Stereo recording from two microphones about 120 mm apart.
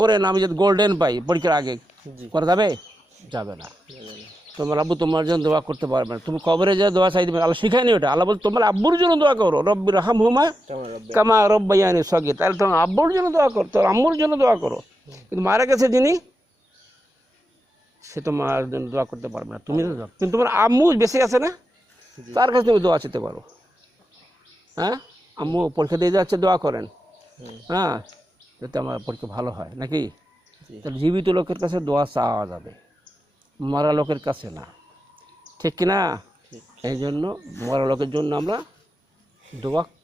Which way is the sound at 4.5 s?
30° right (ahead or behind).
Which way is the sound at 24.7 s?
35° right (ahead or behind).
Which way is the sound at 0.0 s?
35° right (ahead or behind).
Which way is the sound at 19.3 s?
5° right (ahead or behind).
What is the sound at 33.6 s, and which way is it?
Speech, 35° right (ahead or behind).